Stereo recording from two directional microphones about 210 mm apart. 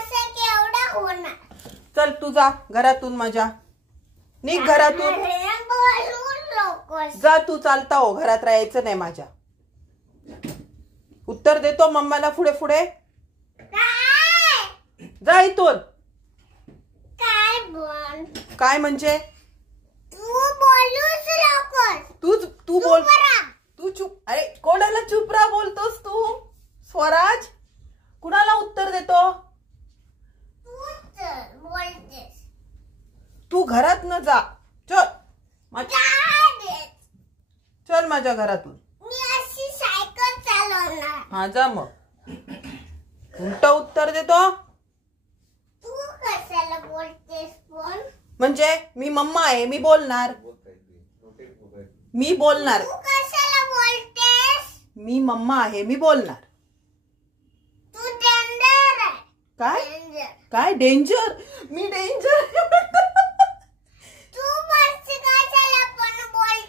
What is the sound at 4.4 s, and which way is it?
A child's voice, 5° left (ahead or behind).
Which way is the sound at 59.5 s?
5° right (ahead or behind).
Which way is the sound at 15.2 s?
5° right (ahead or behind).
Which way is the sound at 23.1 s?
25° right (ahead or behind).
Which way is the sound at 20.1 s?
10° left (ahead or behind).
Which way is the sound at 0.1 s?
5° right (ahead or behind).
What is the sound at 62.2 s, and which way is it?
Laughter, 10° right (ahead or behind).